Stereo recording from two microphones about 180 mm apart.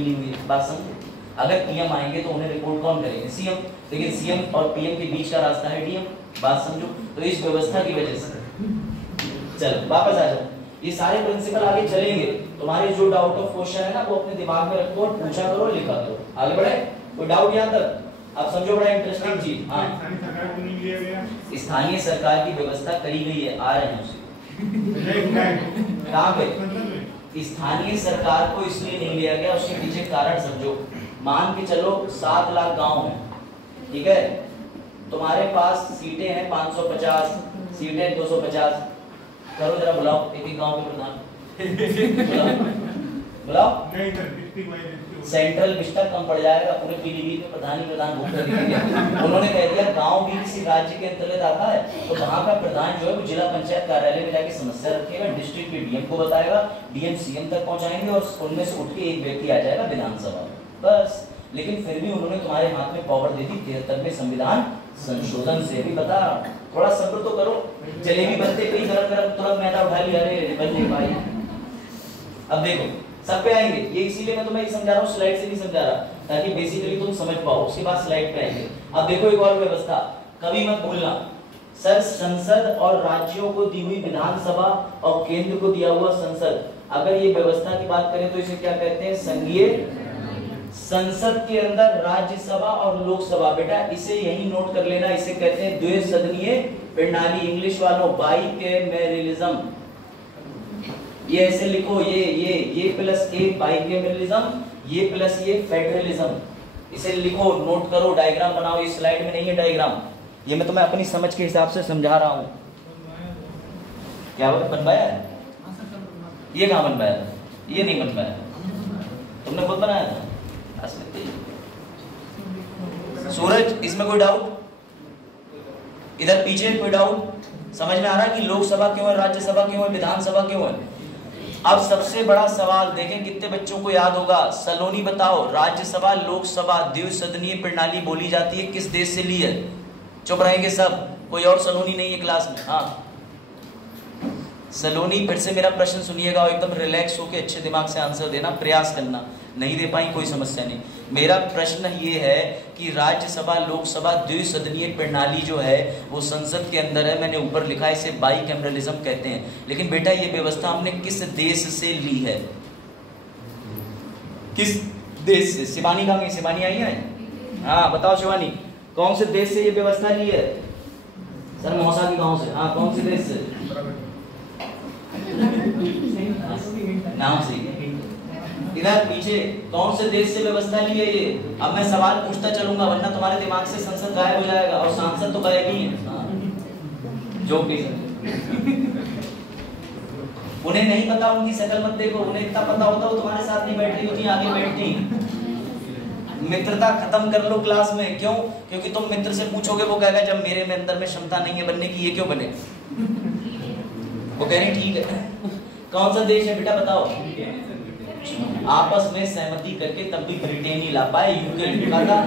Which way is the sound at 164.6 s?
20° left (ahead or behind).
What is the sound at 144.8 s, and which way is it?
A man's voice, 20° left (ahead or behind).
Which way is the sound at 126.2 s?
20° left (ahead or behind).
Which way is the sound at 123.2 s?
20° left (ahead or behind).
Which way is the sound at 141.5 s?
20° left (ahead or behind).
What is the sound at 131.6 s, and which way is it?
A man's voice, 15° left (ahead or behind).